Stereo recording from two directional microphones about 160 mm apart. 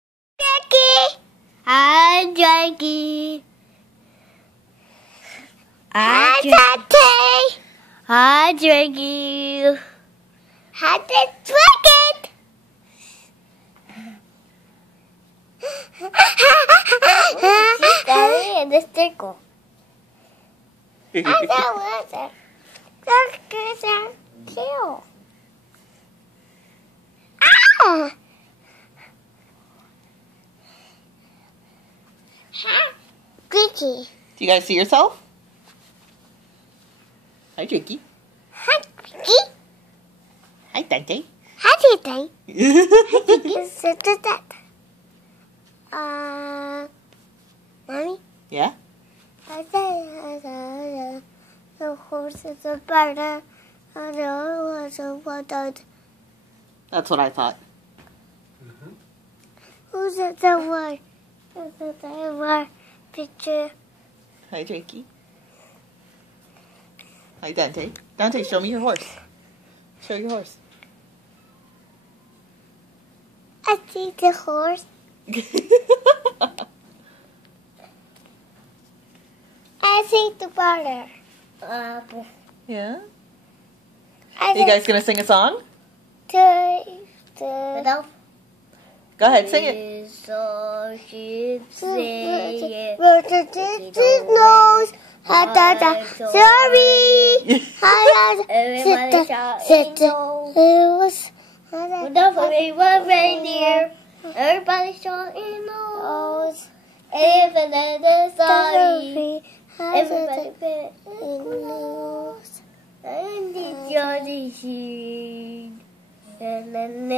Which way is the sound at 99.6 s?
25° left (ahead or behind).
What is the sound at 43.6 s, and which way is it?
A child's voice, 15° left (ahead or behind).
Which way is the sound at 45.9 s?
10° left (ahead or behind).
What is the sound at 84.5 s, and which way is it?
A woman's voice, 25° right (ahead or behind).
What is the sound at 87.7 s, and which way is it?
Mantra, 15° right (ahead or behind).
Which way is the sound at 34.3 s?
45° right (ahead or behind).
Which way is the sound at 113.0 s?
20° right (ahead or behind).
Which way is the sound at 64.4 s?
45° right (ahead or behind).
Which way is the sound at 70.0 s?
45° right (ahead or behind).